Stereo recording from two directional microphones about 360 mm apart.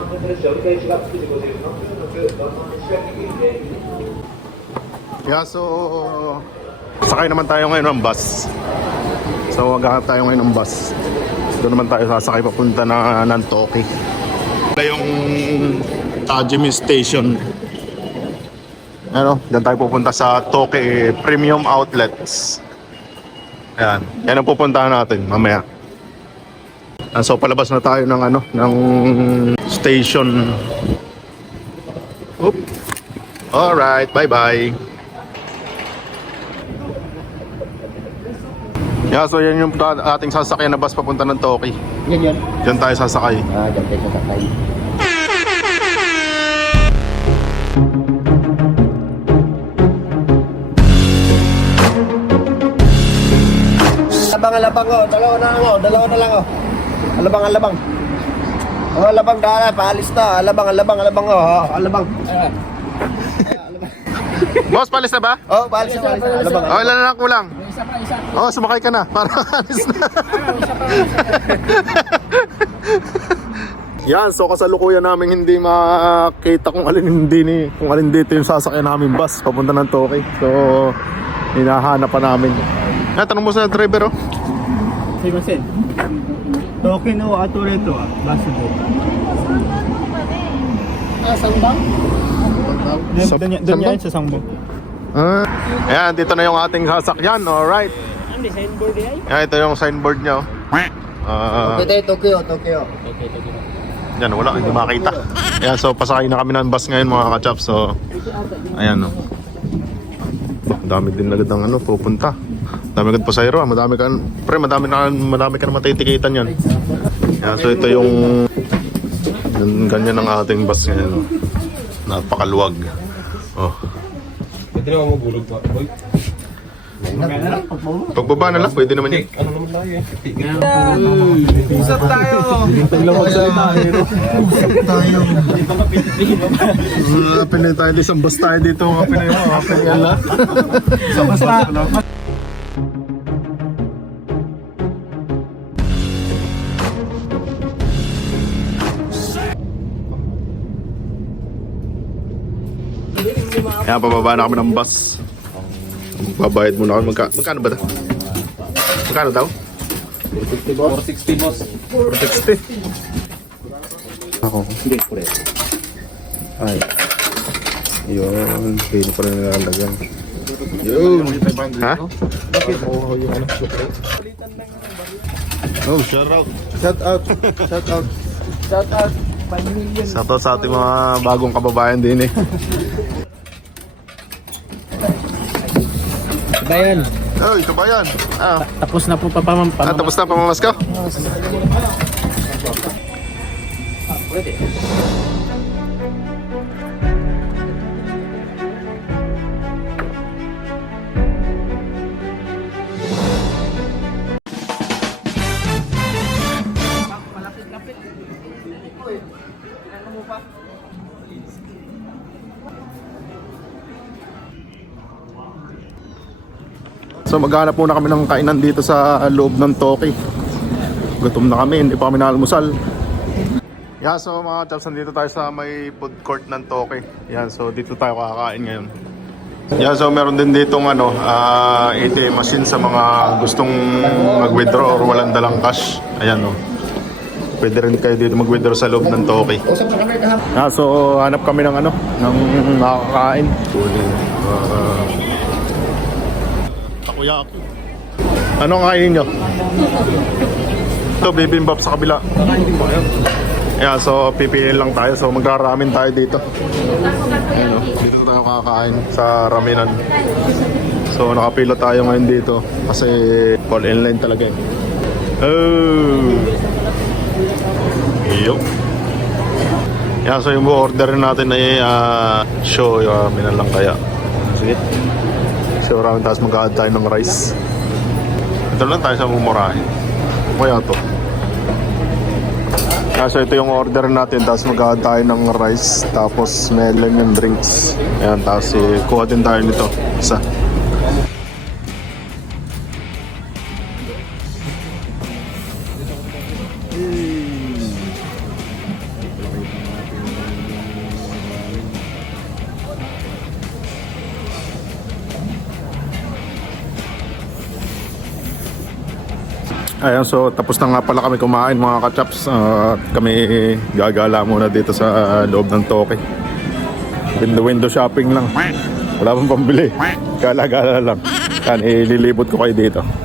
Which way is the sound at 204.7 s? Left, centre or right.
Centre.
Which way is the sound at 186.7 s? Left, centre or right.
Right.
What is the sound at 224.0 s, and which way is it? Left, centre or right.
Speech, centre.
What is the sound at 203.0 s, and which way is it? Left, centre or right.
Music, centre.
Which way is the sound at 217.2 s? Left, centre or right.
Centre.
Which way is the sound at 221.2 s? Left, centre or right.
Centre.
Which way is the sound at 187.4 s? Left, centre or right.
Centre.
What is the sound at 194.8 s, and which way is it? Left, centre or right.
Speech, centre.